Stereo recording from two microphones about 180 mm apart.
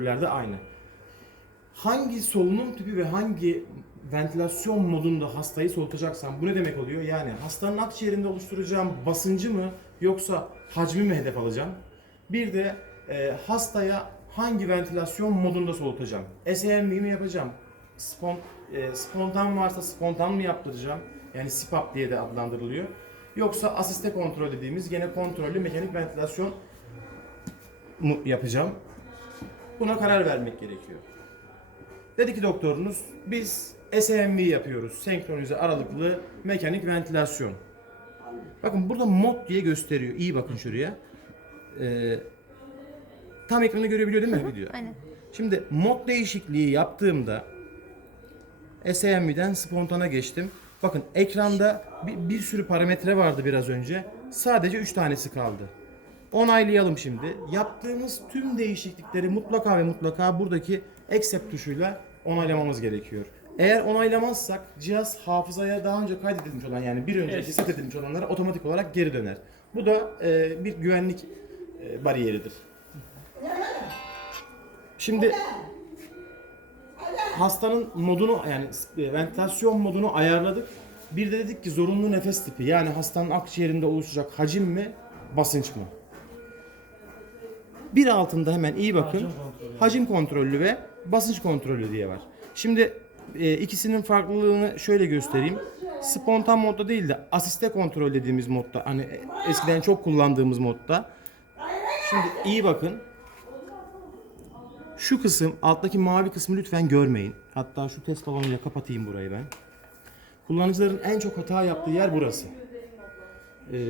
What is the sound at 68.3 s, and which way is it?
A man's voice, 55° right (ahead or behind).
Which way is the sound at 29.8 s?
50° right (ahead or behind).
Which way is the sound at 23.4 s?
55° right (ahead or behind).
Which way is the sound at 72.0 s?
50° right (ahead or behind).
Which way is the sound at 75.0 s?
45° right (ahead or behind).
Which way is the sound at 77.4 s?
40° right (ahead or behind).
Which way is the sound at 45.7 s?
70° right (ahead or behind).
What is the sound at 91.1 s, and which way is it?
A woman's voice, 50° right (ahead or behind).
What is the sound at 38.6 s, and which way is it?
A man's voice, 60° right (ahead or behind).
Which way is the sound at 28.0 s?
50° right (ahead or behind).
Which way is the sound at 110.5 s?
55° right (ahead or behind).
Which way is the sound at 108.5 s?
45° right (ahead or behind).